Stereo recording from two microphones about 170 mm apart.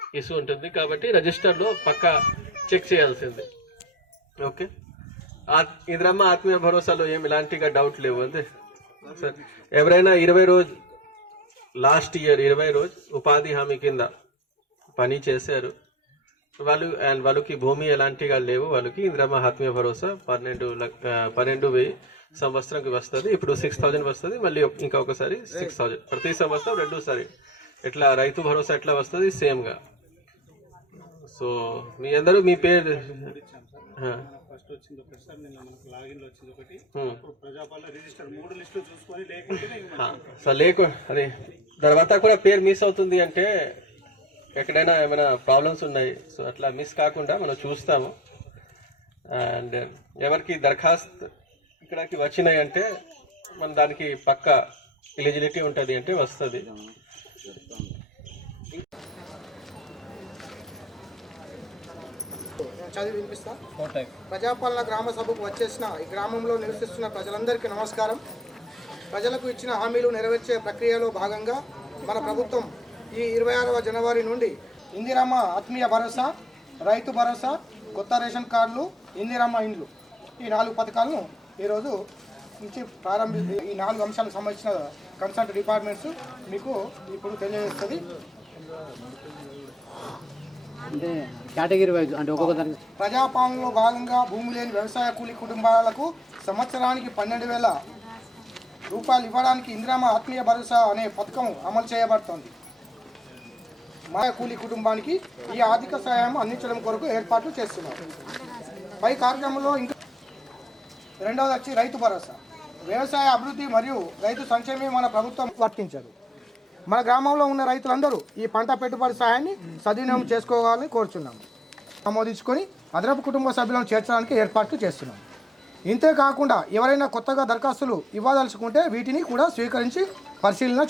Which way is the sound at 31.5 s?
55° left (ahead or behind).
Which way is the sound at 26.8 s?
55° left (ahead or behind).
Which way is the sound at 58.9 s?
Centre (ahead or behind).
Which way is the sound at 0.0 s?
45° left (ahead or behind).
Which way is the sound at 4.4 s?
50° left (ahead or behind).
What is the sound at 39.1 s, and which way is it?
A man's voice, 55° left (ahead or behind).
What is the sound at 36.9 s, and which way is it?
A man's voice, 50° left (ahead or behind).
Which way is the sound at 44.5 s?
45° left (ahead or behind).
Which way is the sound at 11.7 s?
50° left (ahead or behind).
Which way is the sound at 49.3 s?
45° left (ahead or behind).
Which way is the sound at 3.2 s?
65° left (ahead or behind).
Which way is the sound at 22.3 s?
50° left (ahead or behind).